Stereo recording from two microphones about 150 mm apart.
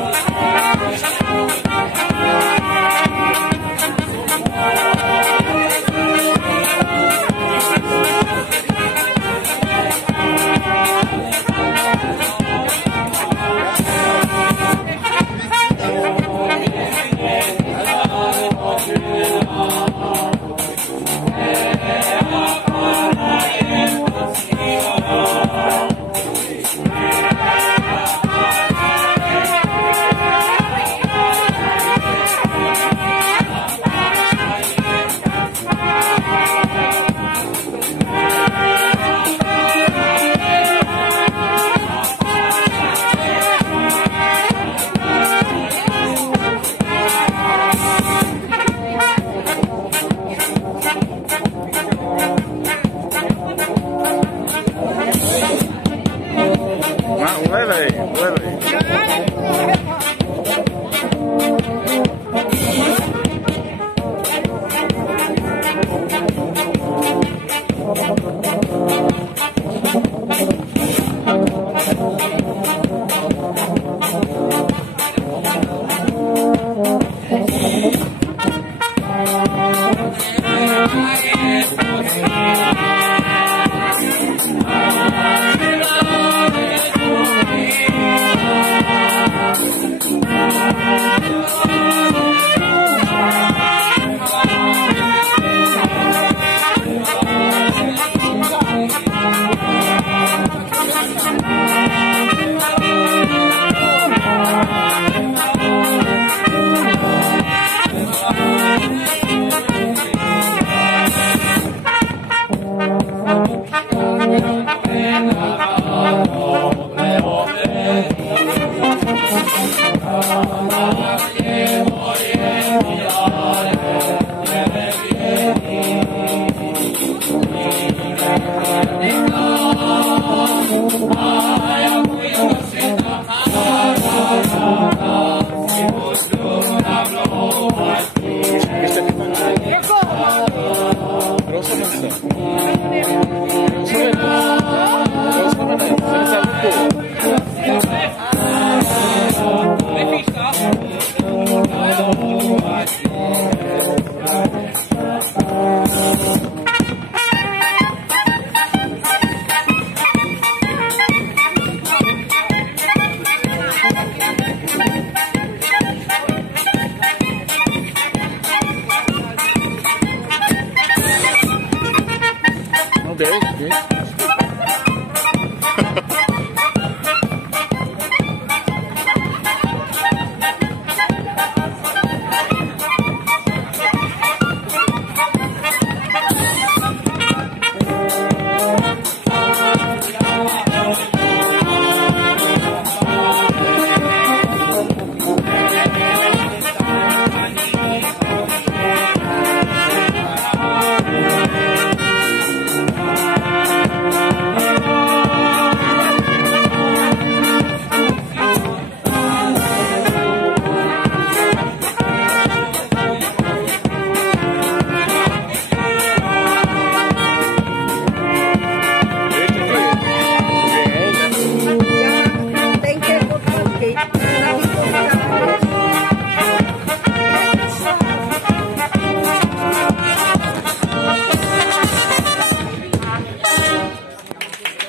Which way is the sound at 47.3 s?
20° right (ahead or behind).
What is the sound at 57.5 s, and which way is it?
Music, 25° left (ahead or behind).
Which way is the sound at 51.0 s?
20° right (ahead or behind).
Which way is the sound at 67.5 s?
50° right (ahead or behind).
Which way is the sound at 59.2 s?
40° right (ahead or behind).